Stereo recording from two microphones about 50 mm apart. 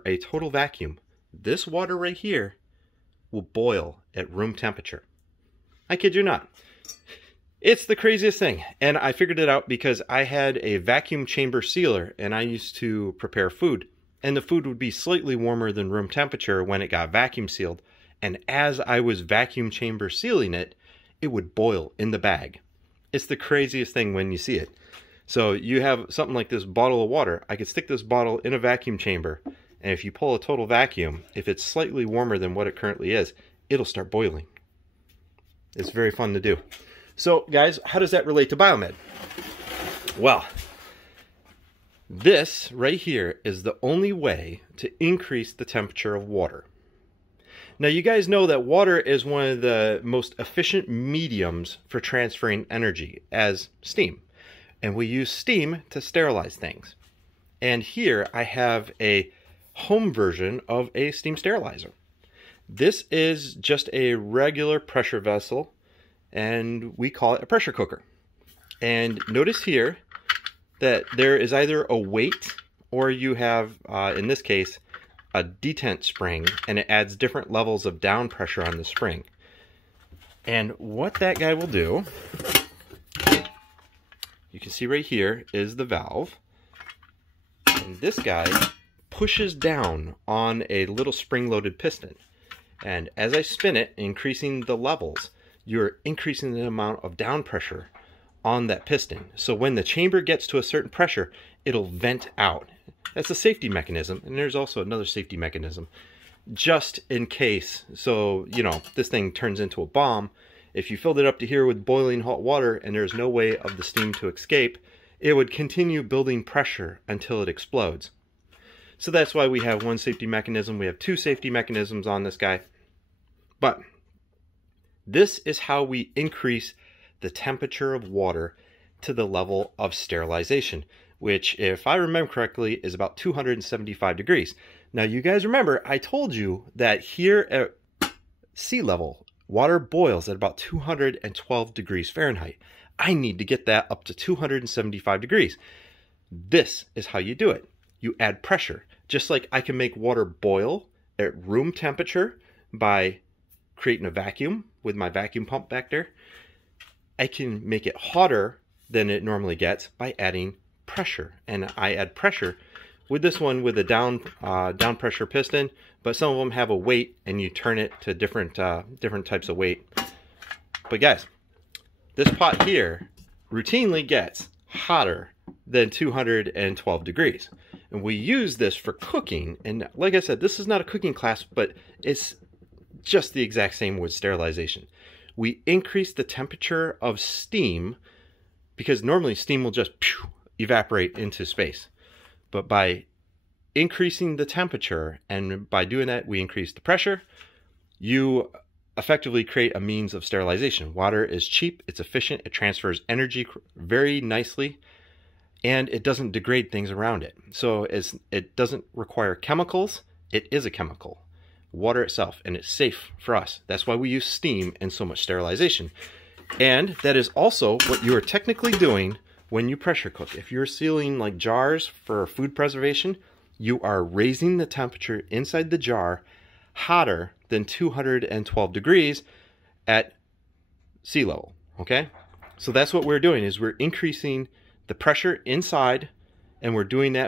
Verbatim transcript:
a total vacuum, this water right here will boil at room temperature. I kid you not. It's the craziest thing, and I figured it out because I had a vacuum chamber sealer and I used to prepare food, and the food would be slightly warmer than room temperature when it got vacuum sealed, and as I was vacuum chamber sealing it, it would boil in the bag. It's the craziest thing when you see it. So you have something like this bottle of water. I could stick this bottle in a vacuum chamber, and if you pull a total vacuum, if it's slightly warmer than what it currently is, it'll start boiling. It's very fun to do. So guys, how does that relate to Biomed? Well, this right here is the only way to increase the temperature of water. Now you guys know that water is one of the most efficient mediums for transferring energy as steam. And we use steam to sterilize things. And here I have a home version of a steam sterilizer. This is just a regular pressure vessel, and we call it a pressure cooker. And notice here that there is either a weight or you have, uh, in this case, a detent spring, and it adds different levels of down pressure on the spring. And what that guy will do, you can see right here is the valve. And this guy pushes down on a little spring-loaded piston. And as I spin it, increasing the levels, you're increasing the amount of down pressure on that piston. So when the chamber gets to a certain pressure, it'll vent out. That's a safety mechanism, and there's also another safety mechanism just in case. So, you know, this thing turns into a bomb. If you filled it up to here with boiling hot water and there's no way of the steam to escape, it would continue building pressure until it explodes. So that's why we have one safety mechanism. We have two safety mechanisms on this guy. But this is how we increase the temperature of water to the level of sterilization, which, if I remember correctly, is about two hundred seventy-five degrees. Now, you guys remember, I told you that here at sea level, water boils at about two hundred twelve degrees Fahrenheit. I need to get that up to two hundred seventy-five degrees. This is how you do it. You add pressure. Just like I can make water boil at room temperature by creating a vacuum with my vacuum pump back there, I can make it hotter than it normally gets by adding pressure. And I add pressure with this one with a down uh, down pressure piston, but some of them have a weight and you turn it to different uh, different types of weight. But guys, this pot here routinely gets hotter than two hundred twelve degrees. And we use this for cooking. And like I said, this is not a cooking class, but it's just the exact same with sterilization. We increase the temperature of steam because normally steam will just pew, evaporate into space. But by increasing the temperature, and by doing that, we increase the pressure, you effectively create a means of sterilization. Water is cheap, it's efficient, it transfers energy very nicely, and it doesn't degrade things around it. So it's, it doesn't require chemicals, it is a chemical. Water itself, and it's safe for us. That's why we use steam in so much sterilization. And that is also what you are technically doing when you pressure cook. If you're sealing like jars for food preservation, you are raising the temperature inside the jar hotter than two hundred twelve degrees at sea level, okay? So that's what we're doing, is we're increasing the pressure inside, and we're doing that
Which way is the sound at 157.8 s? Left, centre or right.
Right.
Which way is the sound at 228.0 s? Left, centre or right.
Centre.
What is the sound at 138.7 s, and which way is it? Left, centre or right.
Speech, right.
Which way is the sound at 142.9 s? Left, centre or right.
Centre.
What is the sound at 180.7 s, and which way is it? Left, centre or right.
Speech, centre.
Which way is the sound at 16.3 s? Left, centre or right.
Right.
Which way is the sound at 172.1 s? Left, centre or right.
Right.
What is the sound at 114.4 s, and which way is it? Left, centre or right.
Speech, right.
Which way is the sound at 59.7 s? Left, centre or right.
Right.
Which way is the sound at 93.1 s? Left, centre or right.
Right.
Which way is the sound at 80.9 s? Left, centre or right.
Right.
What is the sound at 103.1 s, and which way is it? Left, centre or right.
Speech, right.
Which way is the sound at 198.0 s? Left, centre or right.
Right.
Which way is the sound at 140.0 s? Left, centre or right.
Right.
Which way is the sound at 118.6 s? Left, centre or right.
Centre.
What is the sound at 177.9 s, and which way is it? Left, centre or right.
Speech, centre.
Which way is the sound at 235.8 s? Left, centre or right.
Right.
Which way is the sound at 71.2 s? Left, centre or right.
Right.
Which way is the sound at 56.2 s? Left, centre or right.
Right.